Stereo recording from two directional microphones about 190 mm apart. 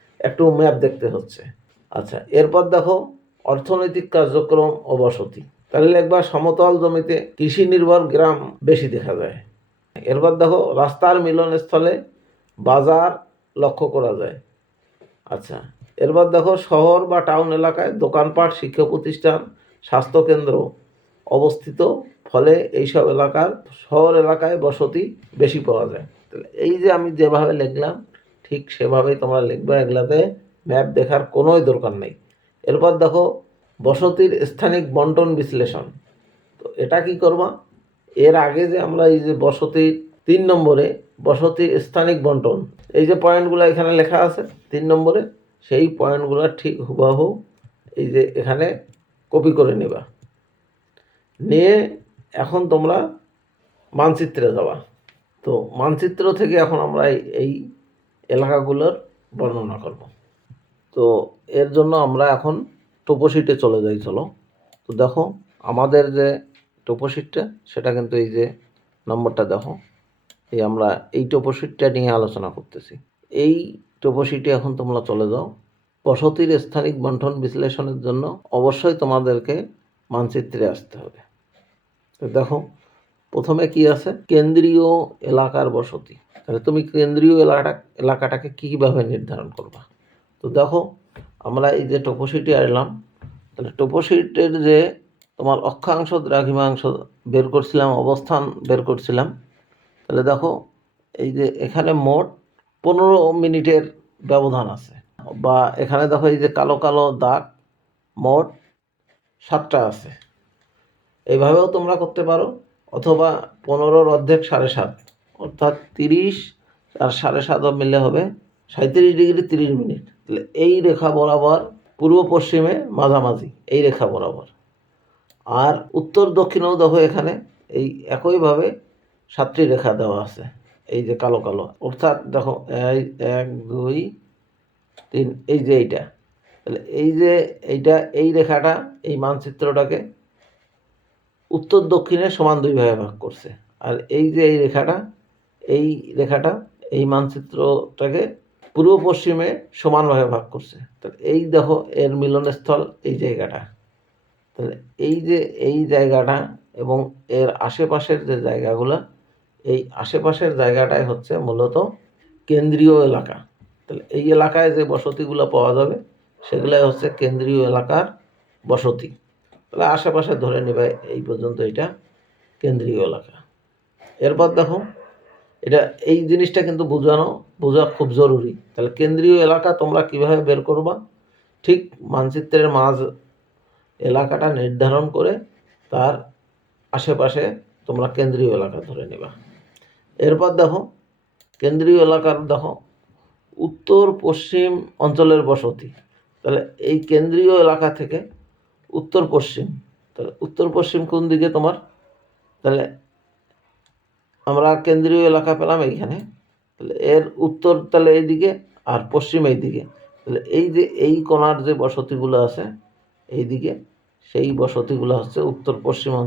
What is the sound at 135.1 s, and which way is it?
Speech, 20° right (ahead or behind).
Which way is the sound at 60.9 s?
15° right (ahead or behind).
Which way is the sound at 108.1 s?
20° right (ahead or behind).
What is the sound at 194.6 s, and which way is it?
Speech, 25° right (ahead or behind).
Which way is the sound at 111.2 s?
20° right (ahead or behind).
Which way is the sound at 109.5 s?
20° right (ahead or behind).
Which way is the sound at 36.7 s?
15° right (ahead or behind).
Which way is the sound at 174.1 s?
25° right (ahead or behind).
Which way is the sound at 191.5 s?
25° right (ahead or behind).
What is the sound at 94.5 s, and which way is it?
Speech, 35° right (ahead or behind).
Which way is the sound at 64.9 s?
15° right (ahead or behind).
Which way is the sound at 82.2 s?
10° right (ahead or behind).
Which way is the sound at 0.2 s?
15° right (ahead or behind).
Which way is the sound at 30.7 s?
15° right (ahead or behind).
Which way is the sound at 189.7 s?
20° right (ahead or behind).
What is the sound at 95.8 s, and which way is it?
Speech, 20° right (ahead or behind).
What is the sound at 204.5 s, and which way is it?
Speech, 20° right (ahead or behind).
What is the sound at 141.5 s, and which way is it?
Speech, 20° right (ahead or behind).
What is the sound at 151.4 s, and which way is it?
Speech, 20° right (ahead or behind).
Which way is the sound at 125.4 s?
20° right (ahead or behind).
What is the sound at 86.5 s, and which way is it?
Speech, 10° right (ahead or behind).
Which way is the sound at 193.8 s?
25° right (ahead or behind).